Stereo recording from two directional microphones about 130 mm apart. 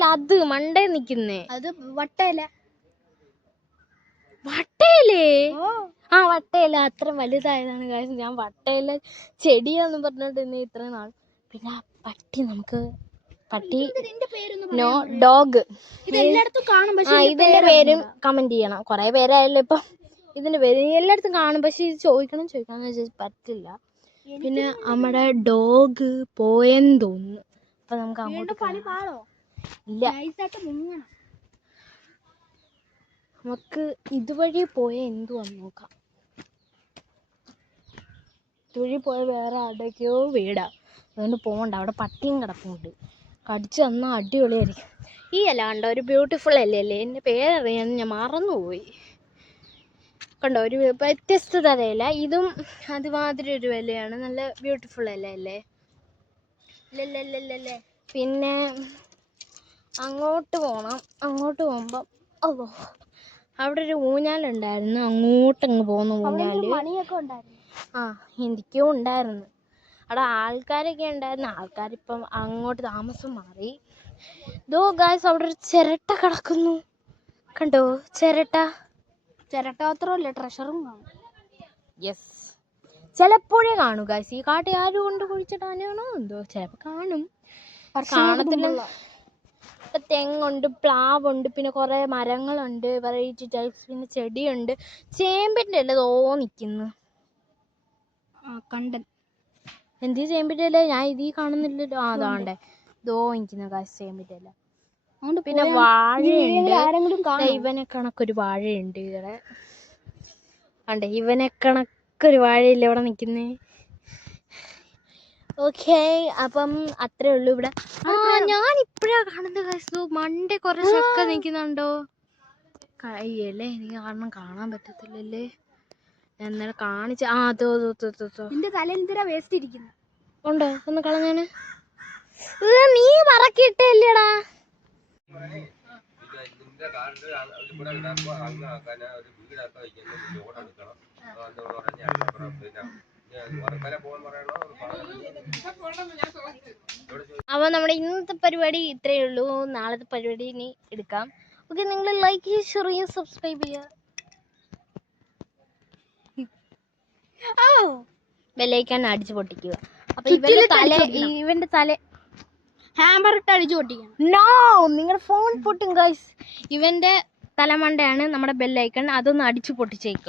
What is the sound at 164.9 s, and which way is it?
Speech, 30° right (ahead or behind).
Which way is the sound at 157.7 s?
90° right.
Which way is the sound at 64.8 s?
55° right (ahead or behind).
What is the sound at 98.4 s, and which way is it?
Speech, 45° right (ahead or behind).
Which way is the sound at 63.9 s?
15° right (ahead or behind).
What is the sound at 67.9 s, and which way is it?
Speech, 20° right (ahead or behind).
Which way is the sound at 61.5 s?
40° right (ahead or behind).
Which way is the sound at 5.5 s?
20° right (ahead or behind).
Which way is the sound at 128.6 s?
20° left (ahead or behind).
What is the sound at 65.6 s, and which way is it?
Speech, 60° right (ahead or behind).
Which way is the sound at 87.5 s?
15° right (ahead or behind).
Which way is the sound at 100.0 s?
15° right (ahead or behind).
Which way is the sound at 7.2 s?
65° right (ahead or behind).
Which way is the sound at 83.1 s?
20° right (ahead or behind).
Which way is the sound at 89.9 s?
10° right (ahead or behind).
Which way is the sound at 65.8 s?
35° right (ahead or behind).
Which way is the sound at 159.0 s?
15° right (ahead or behind).